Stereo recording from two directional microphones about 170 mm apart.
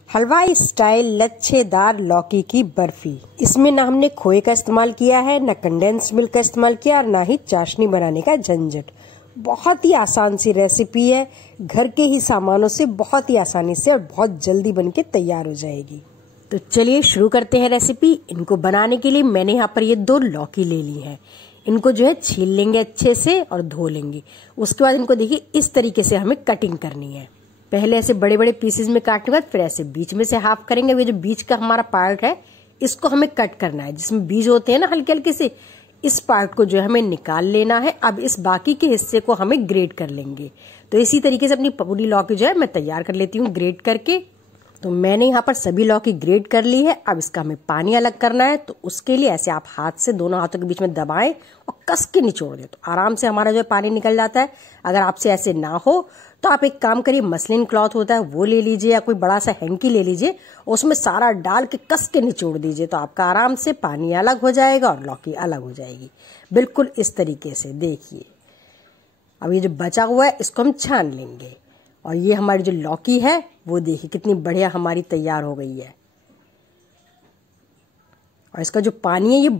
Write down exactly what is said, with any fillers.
हलवाई स्टाइल लच्छेदार लौकी की बर्फी। इसमें ना हमने खोए का इस्तेमाल किया है, न कंडेंस मिल्क का इस्तेमाल किया और ना ही चाशनी बनाने का झंझट। बहुत ही आसान सी रेसिपी है, घर के ही सामानों से बहुत ही आसानी से और बहुत जल्दी बनके तैयार हो जाएगी। तो चलिए शुरू करते हैं रेसिपी। इनको बनाने के लिए मैंने यहाँ पर ये दो लौकी ले ली है। इनको जो है छील लेंगे अच्छे से और धो लेंगे। उसके बाद इनको देखिए इस तरीके से हमें कटिंग करनी है। पहले ऐसे बड़े बड़े पीसेज में काटने के बाद फिर ऐसे बीच में से हाफ करेंगे। ये जो बीच का हमारा पार्ट है इसको हमें कट करना है, जिसमें बीज होते हैं ना हल्के हल्के से, इस पार्ट को जो है हमें निकाल लेना है। अब इस बाकी के हिस्से को हमें ग्रेट कर लेंगे। तो इसी तरीके से अपनी पूरी लौकी जो है मैं तैयार कर लेती हूँ ग्रेट करके। तो मैंने यहाँ पर सभी लौकी ग्रेट कर ली है। अब इसका हमें पानी अलग करना है। तो उसके लिए ऐसे आप हाथ से दोनों हाथों के बीच में दबाएं और कस के निचोड़ दें, तो आराम से हमारा जो है पानी निकल जाता है। अगर आपसे ऐसे ना हो तो आप एक काम करिए, मसलिन क्लॉथ होता है वो ले लीजिए या कोई बड़ा सा हैंकी ले लीजिए, उसमें सारा डाल के कस के निचोड़ दीजिए, तो आपका आराम से पानी अलग हो जाएगा और लौकी अलग हो जाएगी। बिल्कुल इस तरीके से देखिए। अब ये जो बचा हुआ है इसको हम छान लेंगे और ये हमारी जो लौकी है वो देखिए कितनी बढ़िया हमारी तैयार हो गई है। और इसका जो पानी है ये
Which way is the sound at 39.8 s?
20° left (ahead or behind).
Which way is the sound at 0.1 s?
30° left (ahead or behind).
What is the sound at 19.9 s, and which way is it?
A woman's voice, 20° left (ahead or behind).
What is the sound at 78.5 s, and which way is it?
Speech, 20° left (ahead or behind).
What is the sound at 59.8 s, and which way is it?
Speech, 20° left (ahead or behind).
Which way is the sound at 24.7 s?
20° left (ahead or behind).